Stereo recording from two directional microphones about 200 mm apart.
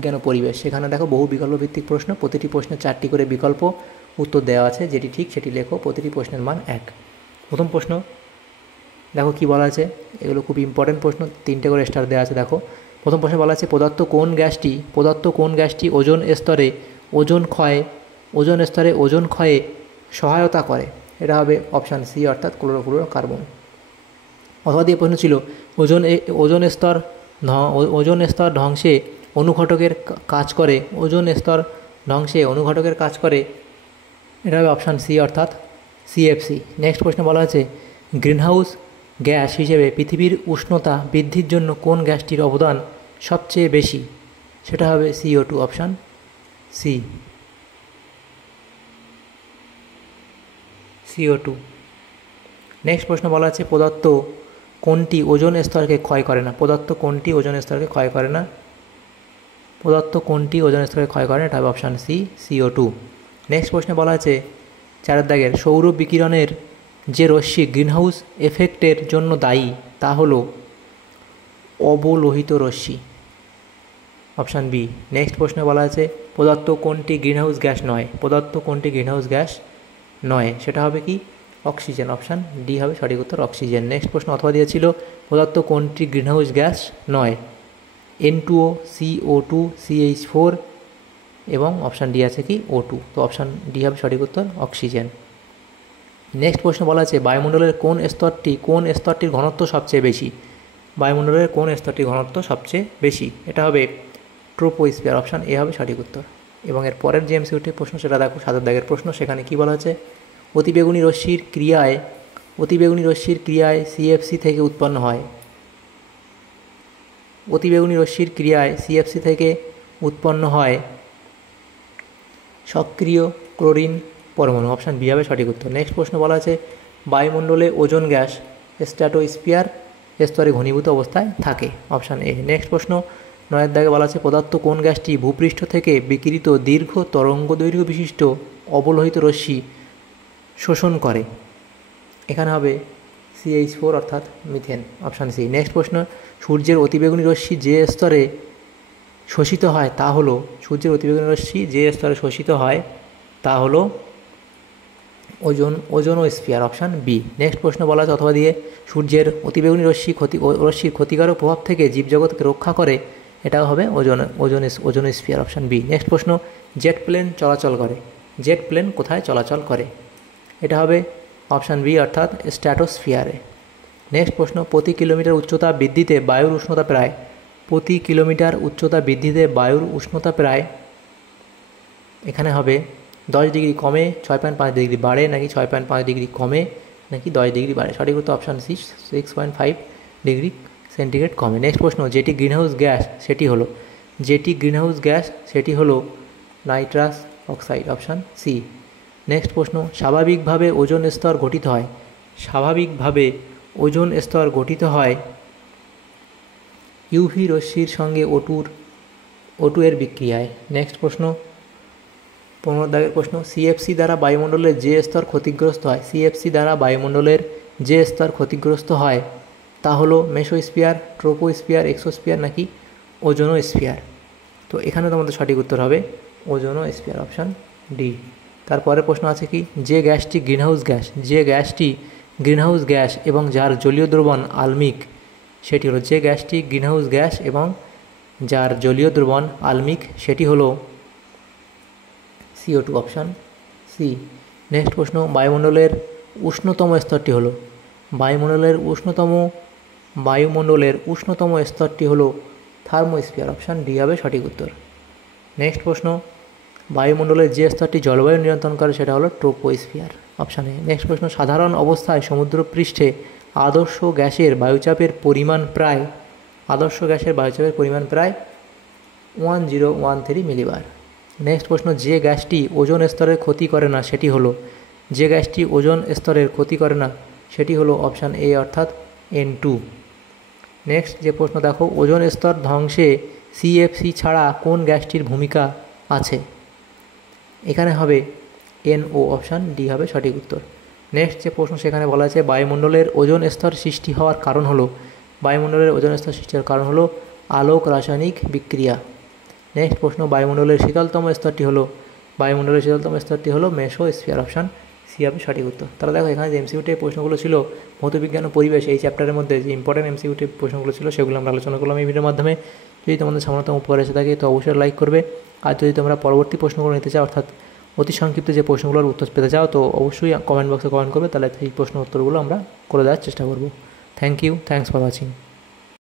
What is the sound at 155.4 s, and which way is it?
Speech, 30° right (ahead or behind).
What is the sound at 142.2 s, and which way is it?
Speech, 35° right (ahead or behind).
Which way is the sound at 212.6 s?
30° right (ahead or behind).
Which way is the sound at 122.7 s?
30° right (ahead or behind).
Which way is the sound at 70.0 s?
40° right (ahead or behind).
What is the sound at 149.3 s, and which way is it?
Speech, 35° right (ahead or behind).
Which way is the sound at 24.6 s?
35° right (ahead or behind).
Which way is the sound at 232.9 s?
40° right (ahead or behind).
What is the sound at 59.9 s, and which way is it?
Speech, 35° right (ahead or behind).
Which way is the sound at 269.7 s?
35° right (ahead or behind).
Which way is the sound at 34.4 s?
40° right (ahead or behind).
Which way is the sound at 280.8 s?
40° right (ahead or behind).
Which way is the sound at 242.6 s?
30° right (ahead or behind).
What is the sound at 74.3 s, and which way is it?
Speech, 35° right (ahead or behind).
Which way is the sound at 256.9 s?
35° right (ahead or behind).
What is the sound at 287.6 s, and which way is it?
Speech, 40° right (ahead or behind).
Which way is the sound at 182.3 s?
40° right (ahead or behind).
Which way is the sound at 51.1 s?
25° right (ahead or behind).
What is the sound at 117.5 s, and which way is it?
A man's voice, 40° right (ahead or behind).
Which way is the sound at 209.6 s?
35° right (ahead or behind).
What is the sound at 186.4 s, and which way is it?
Speech, 35° right (ahead or behind).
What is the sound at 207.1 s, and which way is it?
Speech, 35° right (ahead or behind).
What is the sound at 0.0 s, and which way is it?
A man's voice, 35° right (ahead or behind).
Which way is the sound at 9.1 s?
35° right (ahead or behind).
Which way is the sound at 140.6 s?
35° right (ahead or behind).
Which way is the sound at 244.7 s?
40° right (ahead or behind).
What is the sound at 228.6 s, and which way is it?
Speech, 35° right (ahead or behind).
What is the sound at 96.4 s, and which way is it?
Speech, 40° right (ahead or behind).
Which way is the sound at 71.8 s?
35° right (ahead or behind).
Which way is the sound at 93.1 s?
35° right (ahead or behind).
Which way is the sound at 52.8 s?
35° right (ahead or behind).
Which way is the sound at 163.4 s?
45° right (ahead or behind).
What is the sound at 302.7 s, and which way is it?
A man's voice, 40° right (ahead or behind).